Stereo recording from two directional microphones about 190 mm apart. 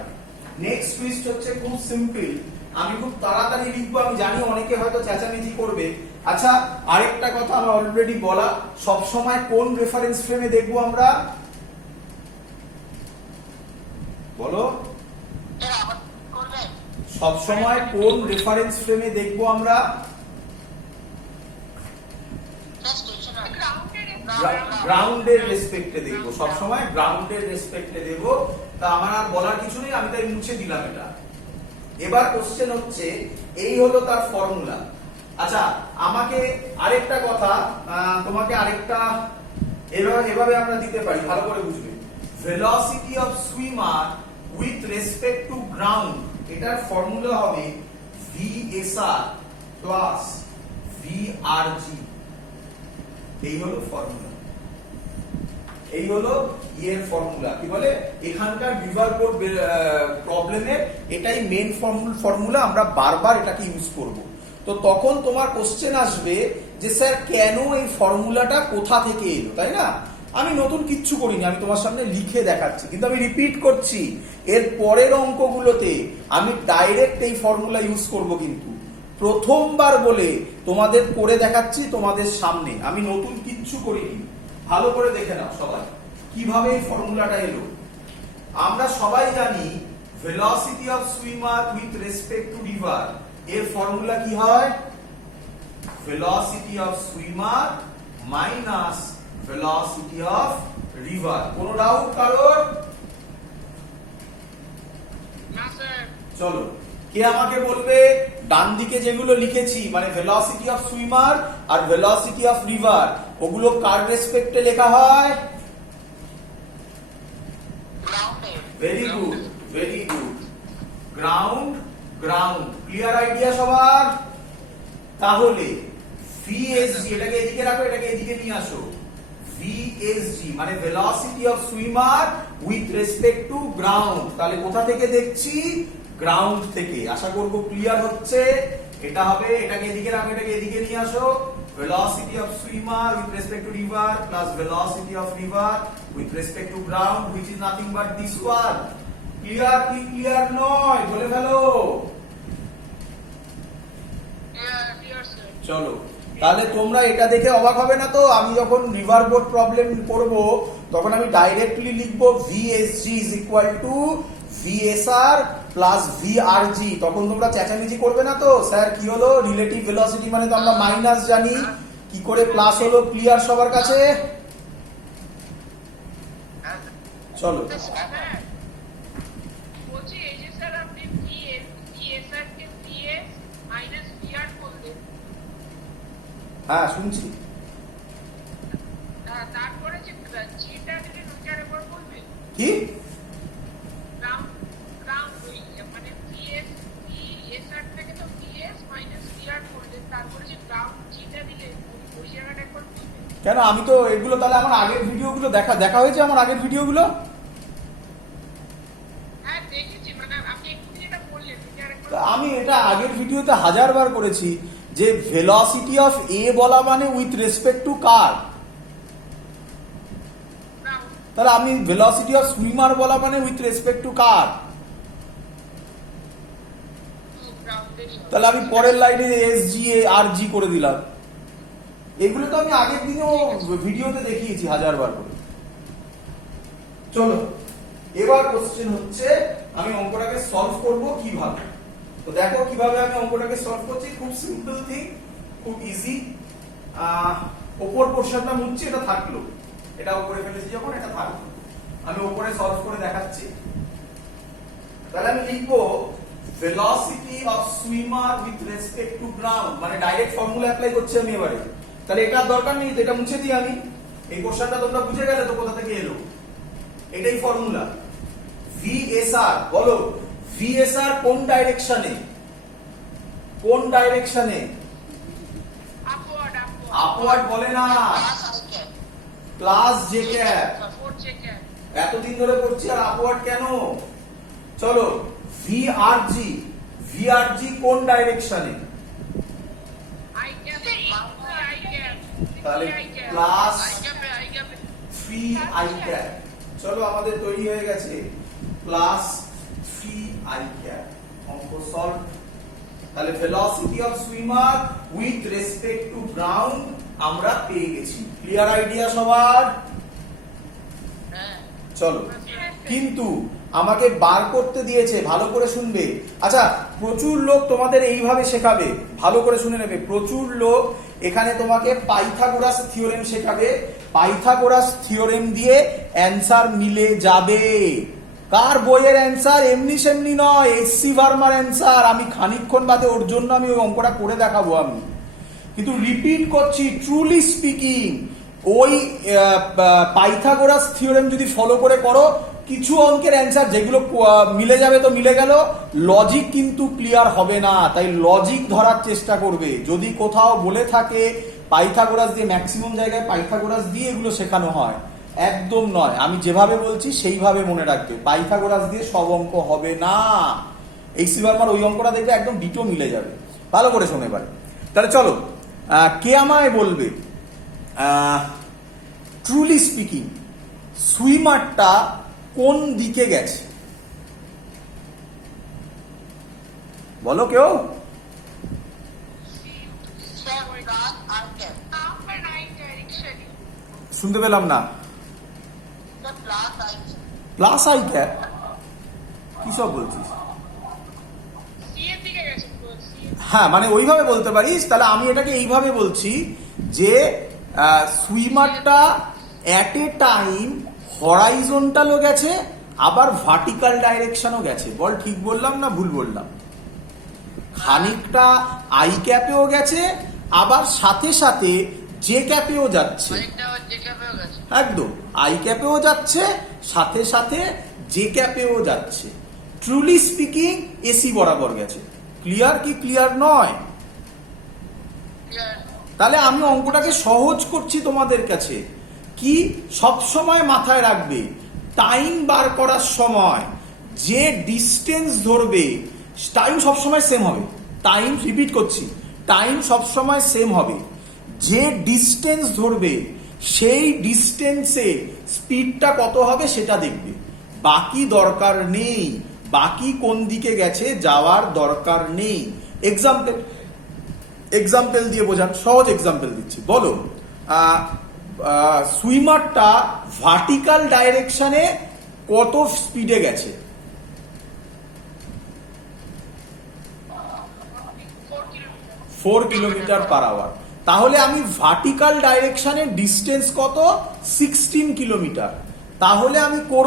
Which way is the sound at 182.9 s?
60° right (ahead or behind).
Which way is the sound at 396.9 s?
20° right (ahead or behind).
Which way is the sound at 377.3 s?
10° right (ahead or behind).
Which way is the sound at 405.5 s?
20° right (ahead or behind).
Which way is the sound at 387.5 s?
35° right (ahead or behind).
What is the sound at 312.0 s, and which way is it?
A man's voice, 20° right (ahead or behind).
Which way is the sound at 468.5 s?
60° right (ahead or behind).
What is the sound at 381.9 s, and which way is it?
Music, 60° right (ahead or behind).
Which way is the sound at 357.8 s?
25° right (ahead or behind).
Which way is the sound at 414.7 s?
25° right (ahead or behind).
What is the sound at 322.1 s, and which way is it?
Speech, 30° right (ahead or behind).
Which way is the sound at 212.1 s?
25° right (ahead or behind).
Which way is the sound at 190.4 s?
60° right (ahead or behind).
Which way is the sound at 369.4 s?
25° right (ahead or behind).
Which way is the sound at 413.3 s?
60° right (ahead or behind).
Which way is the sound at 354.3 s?
25° right (ahead or behind).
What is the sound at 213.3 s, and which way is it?
A man's voice, 25° right (ahead or behind).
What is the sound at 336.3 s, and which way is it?
A man's voice, 35° right (ahead or behind).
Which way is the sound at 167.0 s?
20° right (ahead or behind).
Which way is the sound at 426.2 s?
25° right (ahead or behind).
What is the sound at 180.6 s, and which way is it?
Music, 60° right (ahead or behind).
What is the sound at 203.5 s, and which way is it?
A man's voice, 30° right (ahead or behind).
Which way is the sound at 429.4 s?
30° right (ahead or behind).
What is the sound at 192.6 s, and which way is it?
A man's voice, 20° right (ahead or behind).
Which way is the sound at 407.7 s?
25° right (ahead or behind).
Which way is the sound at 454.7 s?
20° right (ahead or behind).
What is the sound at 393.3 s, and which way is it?
A woman's voice, 20° right (ahead or behind).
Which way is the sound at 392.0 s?
60° right (ahead or behind).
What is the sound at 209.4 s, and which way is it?
Music, 60° right (ahead or behind).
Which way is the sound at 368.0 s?
10° right (ahead or behind).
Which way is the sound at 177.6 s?
60° right (ahead or behind).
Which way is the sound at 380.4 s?
60° right (ahead or behind).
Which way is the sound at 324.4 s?
20° right (ahead or behind).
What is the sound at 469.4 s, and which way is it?
A man's voice, 30° right (ahead or behind).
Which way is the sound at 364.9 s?
15° right (ahead or behind).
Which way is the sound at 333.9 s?
25° right (ahead or behind).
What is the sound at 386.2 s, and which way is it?
Vehicle, 60° right (ahead or behind).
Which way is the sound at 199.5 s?
60° right (ahead or behind).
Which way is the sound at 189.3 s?
60° right (ahead or behind).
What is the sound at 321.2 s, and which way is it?
A man's voice, 10° right (ahead or behind).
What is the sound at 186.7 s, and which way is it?
A man's voice, 25° right (ahead or behind).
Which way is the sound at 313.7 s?
25° right (ahead or behind).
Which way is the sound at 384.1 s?
20° right (ahead or behind).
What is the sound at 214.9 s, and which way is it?
A man's voice, 25° right (ahead or behind).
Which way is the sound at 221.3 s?
25° right (ahead or behind).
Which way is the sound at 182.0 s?
60° right (ahead or behind).